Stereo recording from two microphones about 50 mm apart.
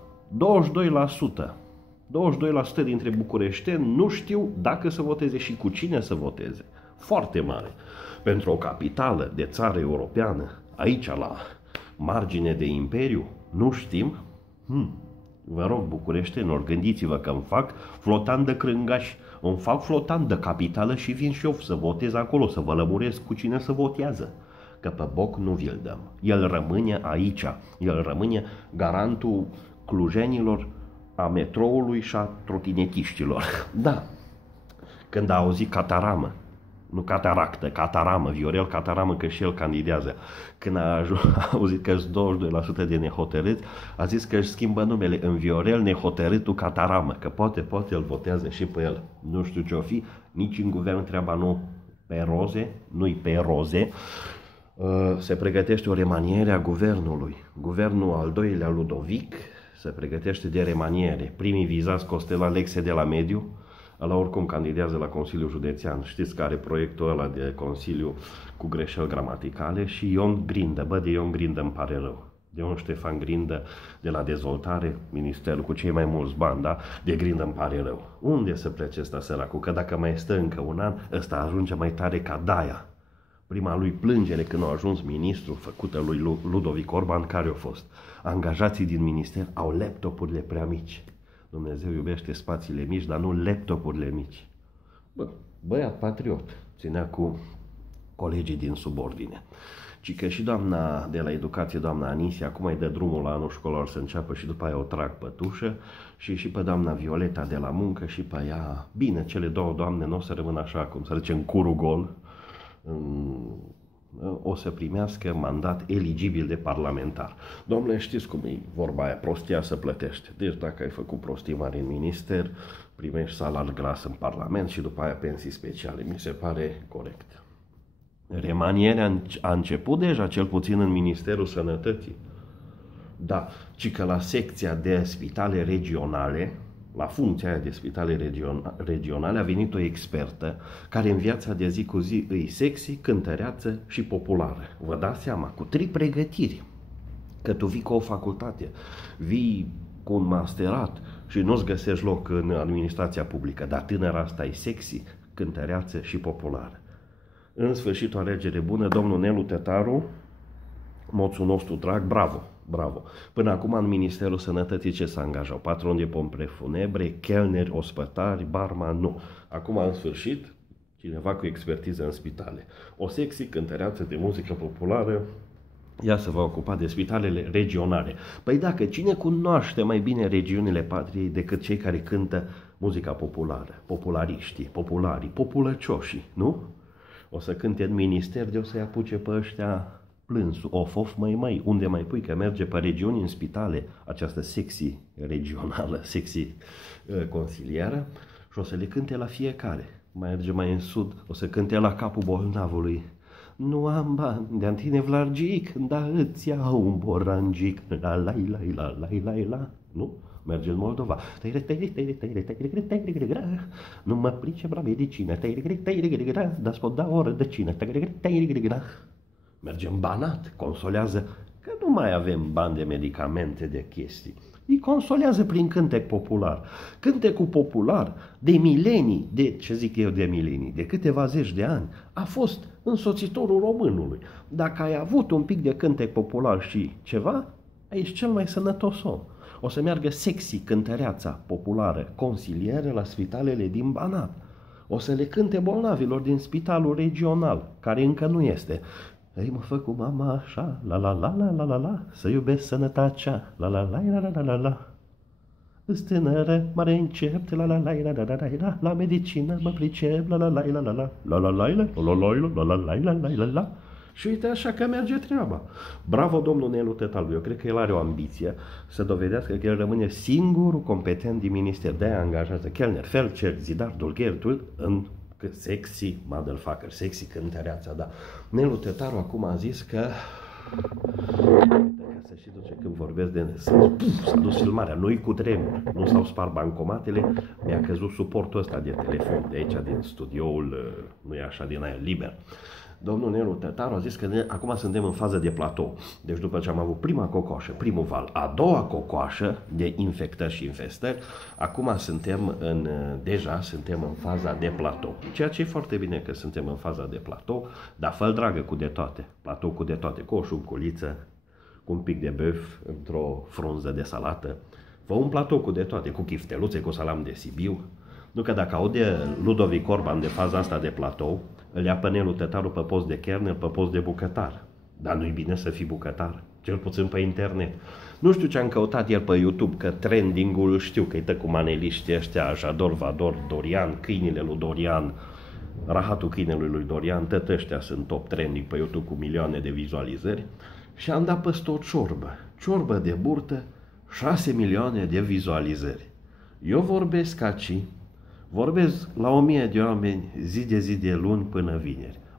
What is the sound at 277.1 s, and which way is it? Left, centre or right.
Speech, centre.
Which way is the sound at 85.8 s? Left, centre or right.
Right.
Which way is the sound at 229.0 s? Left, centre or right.
Right.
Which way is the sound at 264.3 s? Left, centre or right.
Centre.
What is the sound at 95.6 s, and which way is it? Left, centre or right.
Speech, left.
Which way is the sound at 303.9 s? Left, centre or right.
Centre.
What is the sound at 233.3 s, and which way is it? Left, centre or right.
Speech, centre.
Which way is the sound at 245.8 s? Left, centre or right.
Centre.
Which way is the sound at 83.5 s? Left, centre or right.
Centre.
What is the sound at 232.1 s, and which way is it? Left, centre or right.
A woman's voice, centre.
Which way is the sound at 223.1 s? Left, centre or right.
Centre.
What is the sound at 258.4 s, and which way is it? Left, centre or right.
A man's voice, right.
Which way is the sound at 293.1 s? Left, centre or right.
Centre.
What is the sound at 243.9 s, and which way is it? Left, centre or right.
A man's voice, right.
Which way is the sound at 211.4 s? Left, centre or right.
Right.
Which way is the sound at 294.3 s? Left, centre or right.
Centre.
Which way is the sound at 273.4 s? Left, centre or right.
Right.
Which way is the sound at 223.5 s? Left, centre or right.
Centre.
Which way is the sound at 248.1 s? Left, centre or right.
Right.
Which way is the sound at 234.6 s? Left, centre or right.
Right.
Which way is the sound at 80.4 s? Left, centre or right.
Centre.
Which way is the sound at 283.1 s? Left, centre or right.
Centre.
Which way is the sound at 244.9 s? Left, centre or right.
Centre.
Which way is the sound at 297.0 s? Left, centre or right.
Right.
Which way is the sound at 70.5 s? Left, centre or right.
Centre.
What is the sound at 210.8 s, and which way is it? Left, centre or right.
A man's voice, right.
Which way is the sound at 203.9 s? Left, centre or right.
Centre.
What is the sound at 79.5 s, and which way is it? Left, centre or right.
Speech, centre.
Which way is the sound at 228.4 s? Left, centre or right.
Centre.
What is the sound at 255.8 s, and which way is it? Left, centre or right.
A man's voice, right.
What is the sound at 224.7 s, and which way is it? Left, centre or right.
Speech, right.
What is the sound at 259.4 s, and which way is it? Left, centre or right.
A man's voice, right.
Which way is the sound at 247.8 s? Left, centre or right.
Centre.